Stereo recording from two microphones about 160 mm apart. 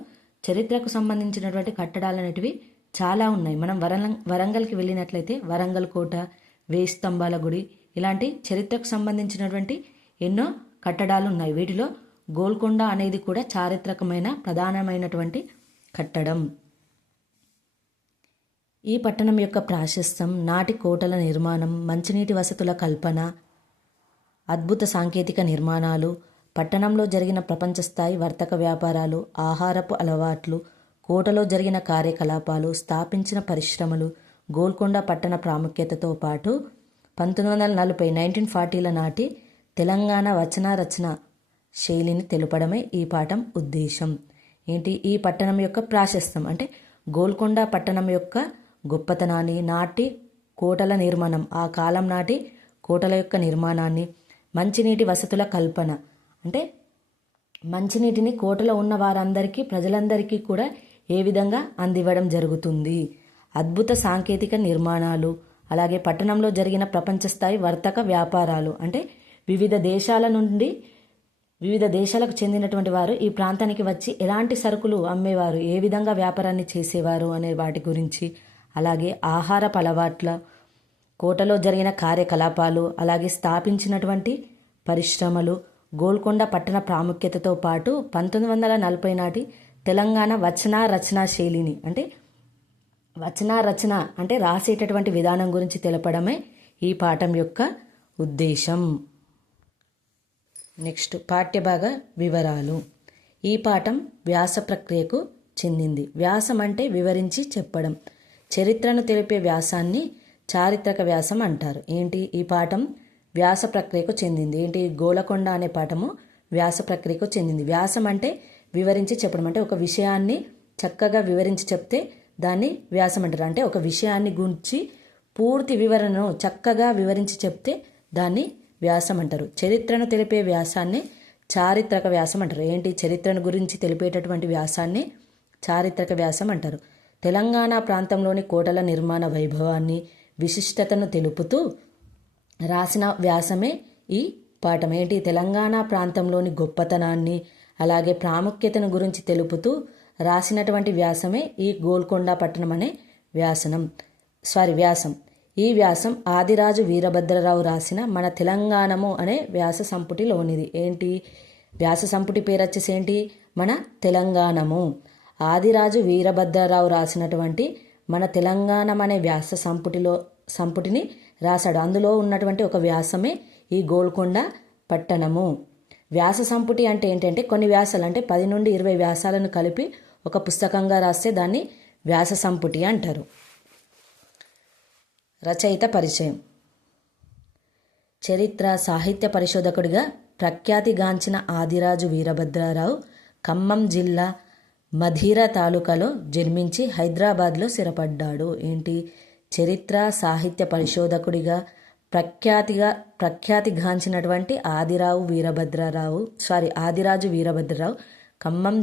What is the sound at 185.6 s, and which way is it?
A woman's voice, 20° left (ahead or behind).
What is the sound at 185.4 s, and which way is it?
Speech, 20° left (ahead or behind).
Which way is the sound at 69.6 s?
10° left (ahead or behind).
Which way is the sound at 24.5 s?
20° left (ahead or behind).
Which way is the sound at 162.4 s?
25° left (ahead or behind).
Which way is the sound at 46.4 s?
15° left (ahead or behind).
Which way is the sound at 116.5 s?
20° left (ahead or behind).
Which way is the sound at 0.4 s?
10° left (ahead or behind).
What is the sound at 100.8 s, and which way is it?
A woman's voice, 20° left (ahead or behind).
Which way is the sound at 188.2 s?
25° left (ahead or behind).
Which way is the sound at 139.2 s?
25° left (ahead or behind).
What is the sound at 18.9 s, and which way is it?
A woman's voice, 20° left (ahead or behind).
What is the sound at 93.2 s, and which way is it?
A woman's voice, 15° left (ahead or behind).